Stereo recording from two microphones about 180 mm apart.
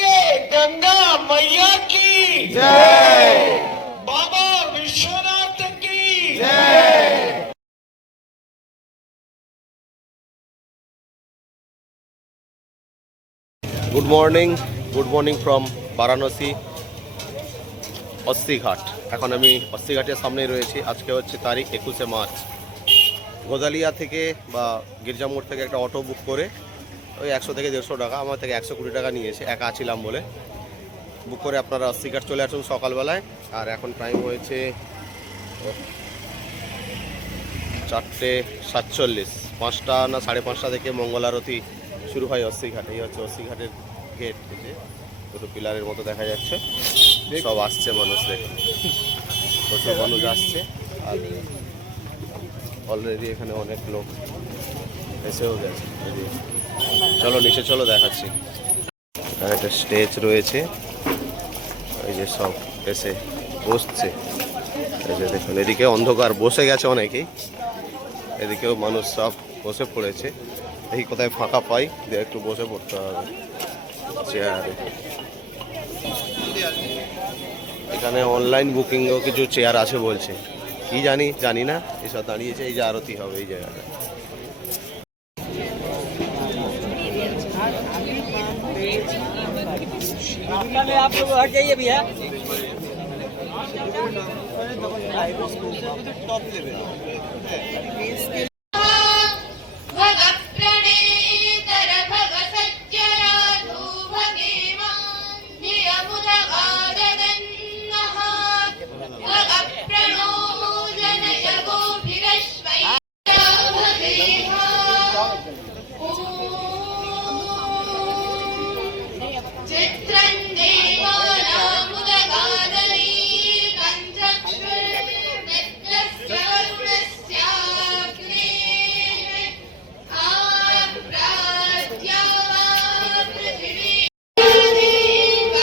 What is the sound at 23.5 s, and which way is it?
Speech, centre (ahead or behind).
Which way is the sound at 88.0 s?
75° left (ahead or behind).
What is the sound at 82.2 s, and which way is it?
Speech, centre (ahead or behind).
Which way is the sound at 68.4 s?
15° left (ahead or behind).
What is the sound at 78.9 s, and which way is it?
Speech, 30° left (ahead or behind).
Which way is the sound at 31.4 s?
Centre (ahead or behind).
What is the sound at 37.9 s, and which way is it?
Speech, 5° left (ahead or behind).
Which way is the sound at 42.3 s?
10° right (ahead or behind).